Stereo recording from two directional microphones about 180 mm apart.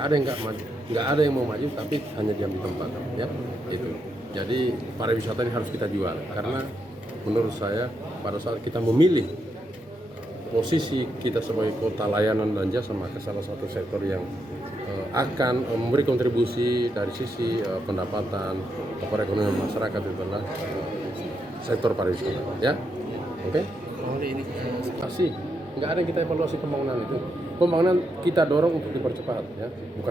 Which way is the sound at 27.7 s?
25° right (ahead or behind).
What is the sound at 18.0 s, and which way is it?
A man's voice, 25° right (ahead or behind).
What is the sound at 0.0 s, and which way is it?
A man's voice, 30° right (ahead or behind).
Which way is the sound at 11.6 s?
15° right (ahead or behind).